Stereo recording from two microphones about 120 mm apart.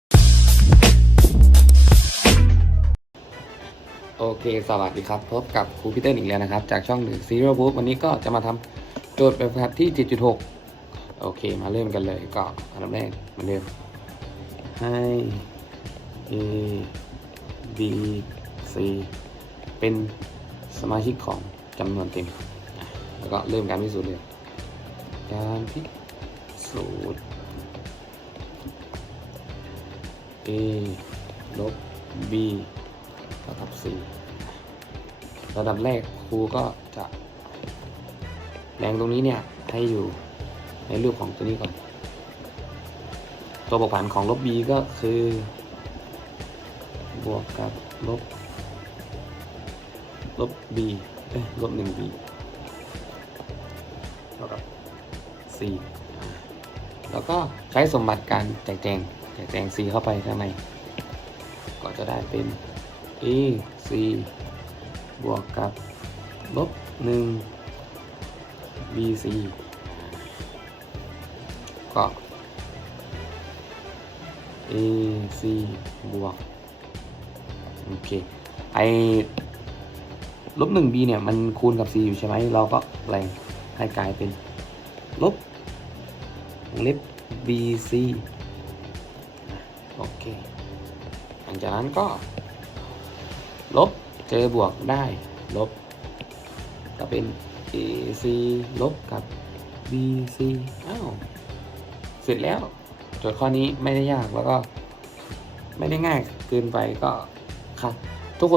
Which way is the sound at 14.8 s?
25° left (ahead or behind).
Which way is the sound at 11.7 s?
5° right (ahead or behind).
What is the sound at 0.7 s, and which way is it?
Music, centre (ahead or behind).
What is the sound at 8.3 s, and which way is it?
Speech, 35° left (ahead or behind).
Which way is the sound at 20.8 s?
40° left (ahead or behind).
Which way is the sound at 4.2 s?
5° right (ahead or behind).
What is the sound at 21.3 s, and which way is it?
Speech, 20° left (ahead or behind).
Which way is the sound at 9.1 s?
Centre (ahead or behind).